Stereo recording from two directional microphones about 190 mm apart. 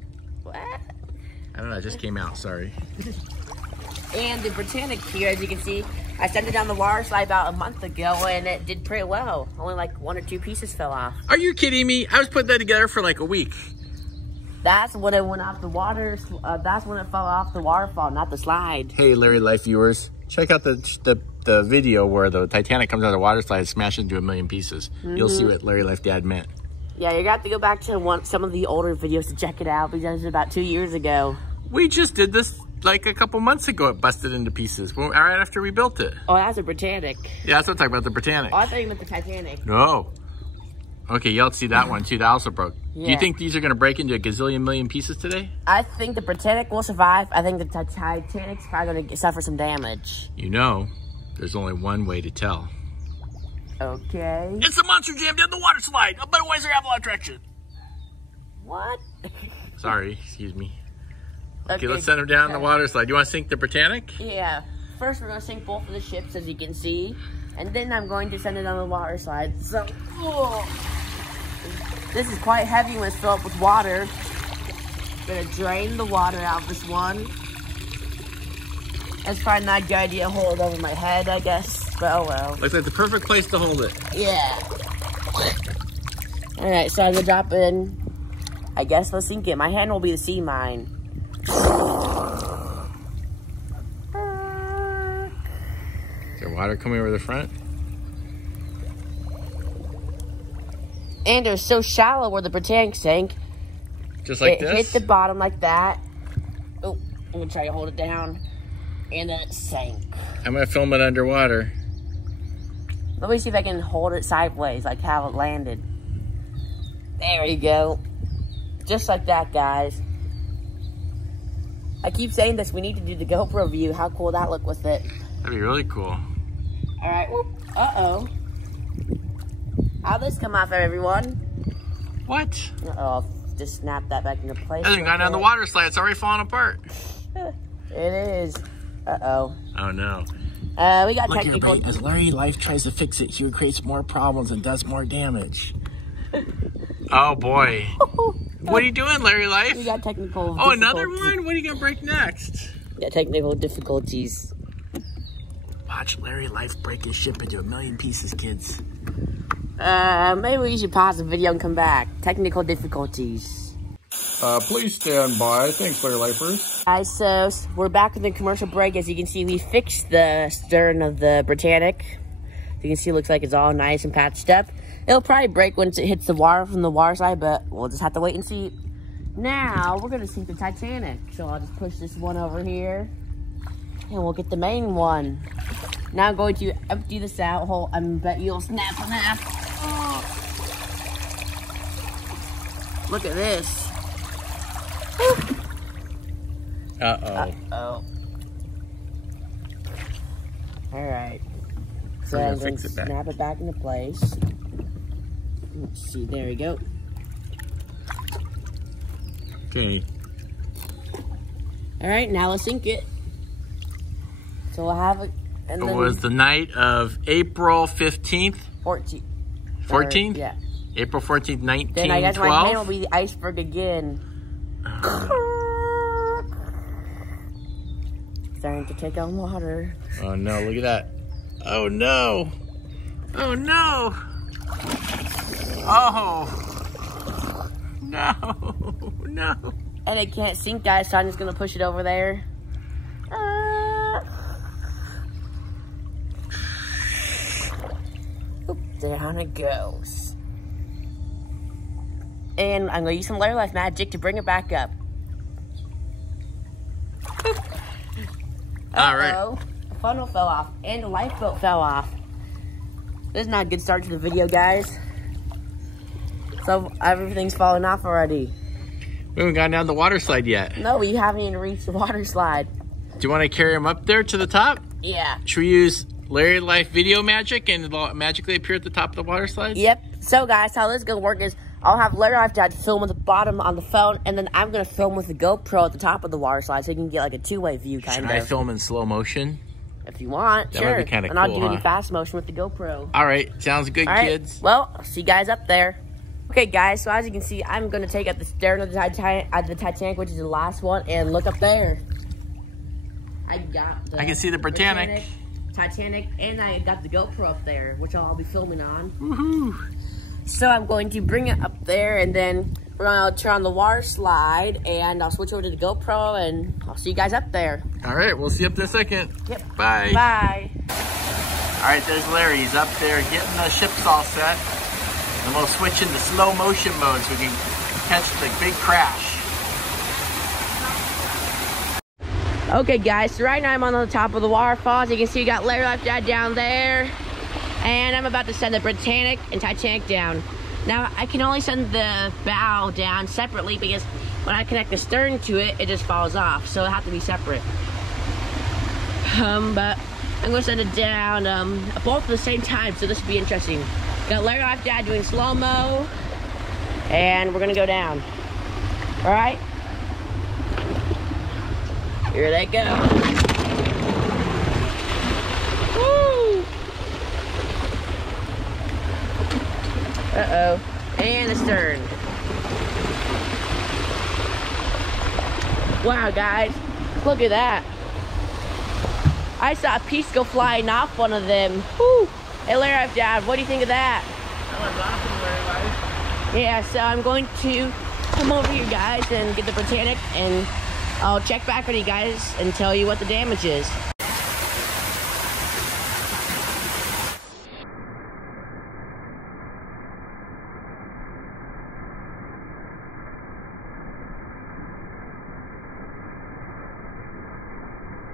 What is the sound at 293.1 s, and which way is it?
A man's voice, centre (ahead or behind).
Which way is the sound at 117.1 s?
30° right (ahead or behind).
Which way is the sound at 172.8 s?
60° right (ahead or behind).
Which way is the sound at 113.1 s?
10° right (ahead or behind).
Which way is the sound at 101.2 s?
20° right (ahead or behind).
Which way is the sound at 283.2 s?
35° right (ahead or behind).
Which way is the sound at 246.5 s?
10° right (ahead or behind).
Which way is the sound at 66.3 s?
20° right (ahead or behind).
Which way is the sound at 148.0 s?
20° right (ahead or behind).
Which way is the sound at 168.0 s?
40° right (ahead or behind).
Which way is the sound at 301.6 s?
25° left (ahead or behind).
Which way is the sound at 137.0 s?
20° right (ahead or behind).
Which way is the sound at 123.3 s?
15° right (ahead or behind).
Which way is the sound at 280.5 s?
15° right (ahead or behind).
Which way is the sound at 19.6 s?
20° left (ahead or behind).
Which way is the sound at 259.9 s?
15° left (ahead or behind).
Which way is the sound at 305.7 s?
50° left (ahead or behind).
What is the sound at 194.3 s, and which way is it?
Trickle, centre (ahead or behind).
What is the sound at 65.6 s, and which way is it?
Speech, centre (ahead or behind).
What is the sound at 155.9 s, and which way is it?
Speech, 10° left (ahead or behind).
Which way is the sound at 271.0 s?
25° right (ahead or behind).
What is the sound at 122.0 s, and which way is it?
Speech, 20° right (ahead or behind).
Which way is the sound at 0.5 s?
Centre (ahead or behind).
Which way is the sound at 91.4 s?
15° right (ahead or behind).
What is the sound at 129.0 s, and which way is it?
Boat, 35° right (ahead or behind).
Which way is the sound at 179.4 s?
Centre (ahead or behind).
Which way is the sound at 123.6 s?
35° right (ahead or behind).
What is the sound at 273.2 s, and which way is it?
A man's voice, 5° right (ahead or behind).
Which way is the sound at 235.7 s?
15° right (ahead or behind).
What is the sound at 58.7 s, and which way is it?
Speech, 20° right (ahead or behind).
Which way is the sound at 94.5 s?
10° right (ahead or behind).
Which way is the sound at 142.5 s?
30° left (ahead or behind).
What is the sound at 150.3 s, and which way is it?
A man's voice, 5° right (ahead or behind).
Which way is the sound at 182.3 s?
5° left (ahead or behind).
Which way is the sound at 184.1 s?
25° right (ahead or behind).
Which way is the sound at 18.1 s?
25° right (ahead or behind).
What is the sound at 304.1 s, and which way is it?
Speech, 10° right (ahead or behind).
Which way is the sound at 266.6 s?
5° right (ahead or behind).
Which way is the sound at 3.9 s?
Centre (ahead or behind).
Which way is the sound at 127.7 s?
60° right (ahead or behind).